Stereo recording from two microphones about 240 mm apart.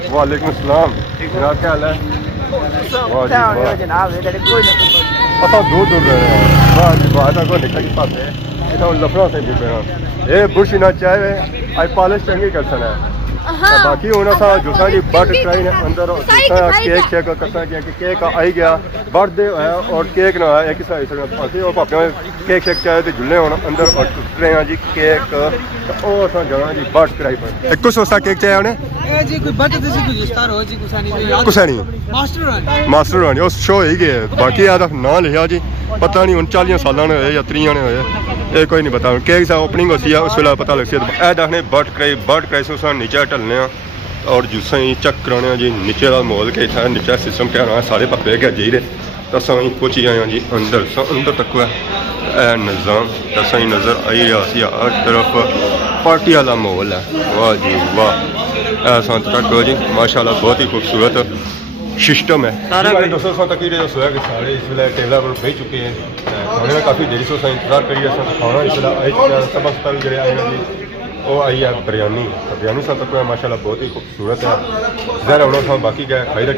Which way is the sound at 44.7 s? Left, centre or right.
Centre.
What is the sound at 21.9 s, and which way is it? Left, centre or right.
Speech, centre.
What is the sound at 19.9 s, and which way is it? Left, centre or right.
Speech, centre.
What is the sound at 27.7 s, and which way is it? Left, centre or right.
Speech, centre.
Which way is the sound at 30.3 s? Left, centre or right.
Left.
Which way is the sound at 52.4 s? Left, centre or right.
Centre.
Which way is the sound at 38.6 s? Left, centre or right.
Centre.